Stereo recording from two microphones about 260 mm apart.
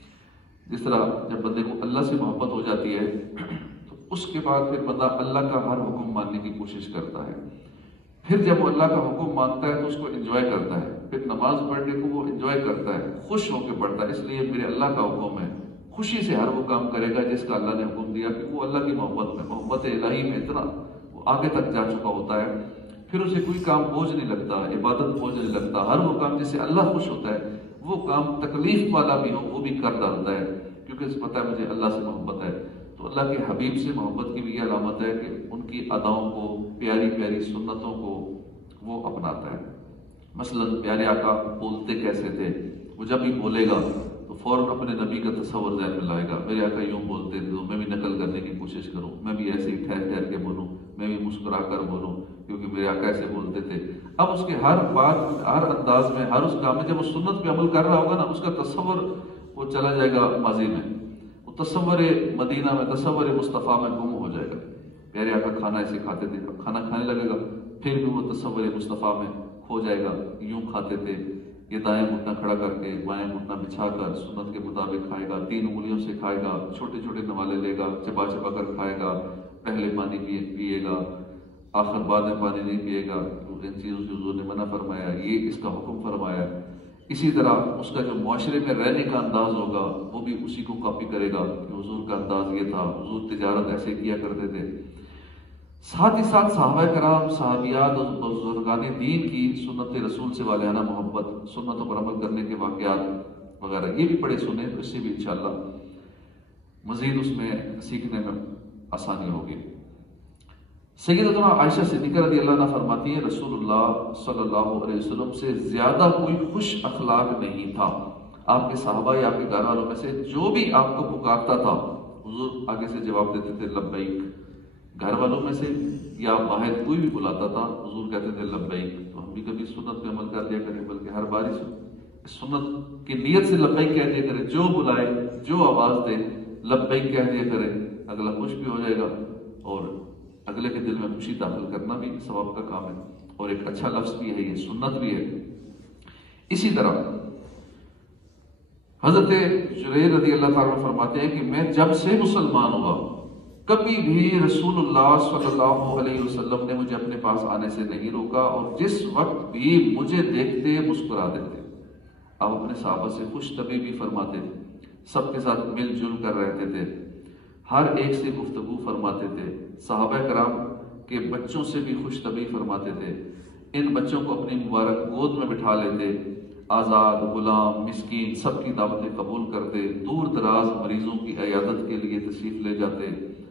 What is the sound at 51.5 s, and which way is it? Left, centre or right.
A man's voice, right.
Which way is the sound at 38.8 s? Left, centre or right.
Right.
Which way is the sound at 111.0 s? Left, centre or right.
Right.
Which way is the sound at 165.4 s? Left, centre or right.
Right.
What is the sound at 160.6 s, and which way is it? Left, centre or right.
A man's voice, right.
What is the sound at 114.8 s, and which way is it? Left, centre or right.
A man's voice, right.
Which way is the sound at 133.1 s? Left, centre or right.
Right.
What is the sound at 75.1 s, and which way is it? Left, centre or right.
A man's voice, right.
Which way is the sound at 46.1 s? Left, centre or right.
Right.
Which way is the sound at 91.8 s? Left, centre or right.
Right.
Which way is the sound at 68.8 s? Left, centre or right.
Right.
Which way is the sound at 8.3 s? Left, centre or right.
Right.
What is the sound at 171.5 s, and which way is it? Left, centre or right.
A man's voice, right.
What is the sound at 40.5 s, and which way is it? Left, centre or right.
A man's voice, right.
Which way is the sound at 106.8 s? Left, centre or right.
Right.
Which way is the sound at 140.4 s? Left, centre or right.
Right.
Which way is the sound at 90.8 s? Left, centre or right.
Right.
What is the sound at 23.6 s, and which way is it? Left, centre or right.
A man's voice, right.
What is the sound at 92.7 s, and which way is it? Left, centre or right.
A man's voice, right.